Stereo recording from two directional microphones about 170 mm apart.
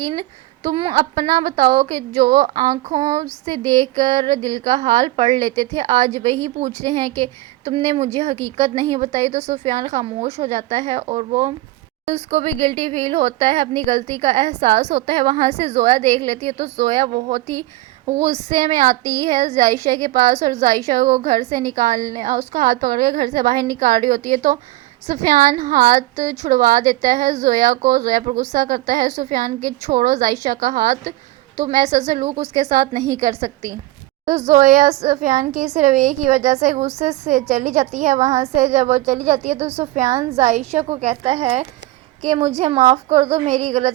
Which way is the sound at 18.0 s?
45° right (ahead or behind).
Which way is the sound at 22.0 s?
45° right (ahead or behind).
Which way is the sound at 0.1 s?
40° right (ahead or behind).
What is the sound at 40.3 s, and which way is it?
A woman's voice, 40° right (ahead or behind).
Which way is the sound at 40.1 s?
20° right (ahead or behind).